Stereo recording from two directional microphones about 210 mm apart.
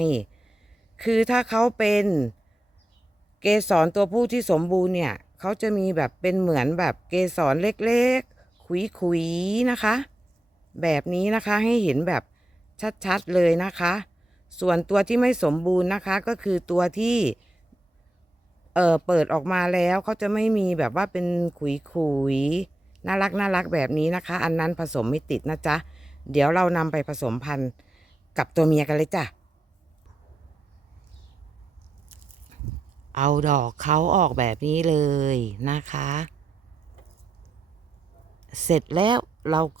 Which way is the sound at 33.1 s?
35° right (ahead or behind).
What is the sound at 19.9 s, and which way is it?
Speech, 5° right (ahead or behind).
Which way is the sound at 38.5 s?
30° right (ahead or behind).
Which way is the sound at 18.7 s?
5° right (ahead or behind).